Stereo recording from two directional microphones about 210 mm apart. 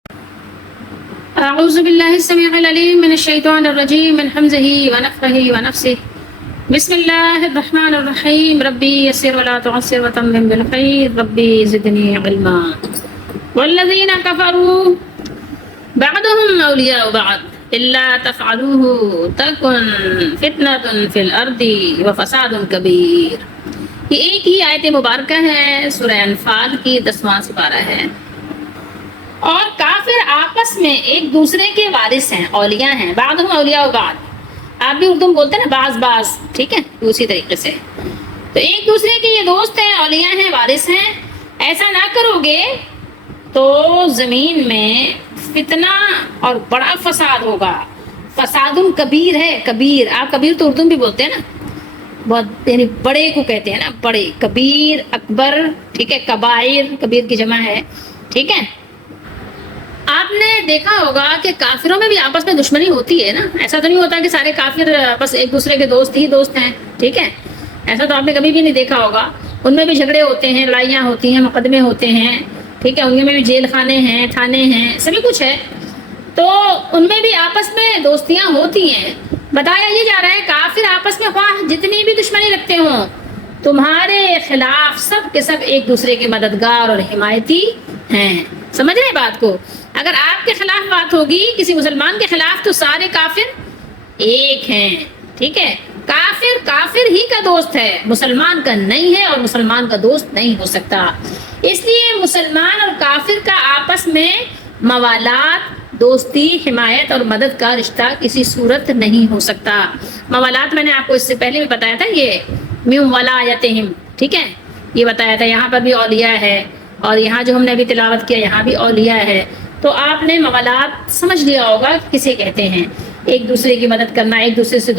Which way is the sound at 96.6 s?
10° right (ahead or behind).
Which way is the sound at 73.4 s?
5° right (ahead or behind).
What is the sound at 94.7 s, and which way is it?
A woman's voice, 5° right (ahead or behind).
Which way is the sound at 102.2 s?
15° right (ahead or behind).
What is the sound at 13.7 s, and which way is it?
A woman's voice, centre (ahead or behind).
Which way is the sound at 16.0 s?
Centre (ahead or behind).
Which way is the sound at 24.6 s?
Centre (ahead or behind).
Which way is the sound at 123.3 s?
10° right (ahead or behind).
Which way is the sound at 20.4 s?
5° right (ahead or behind).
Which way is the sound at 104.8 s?
10° right (ahead or behind).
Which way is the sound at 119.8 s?
10° right (ahead or behind).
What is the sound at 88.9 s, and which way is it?
A woman's voice, centre (ahead or behind).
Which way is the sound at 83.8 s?
10° right (ahead or behind).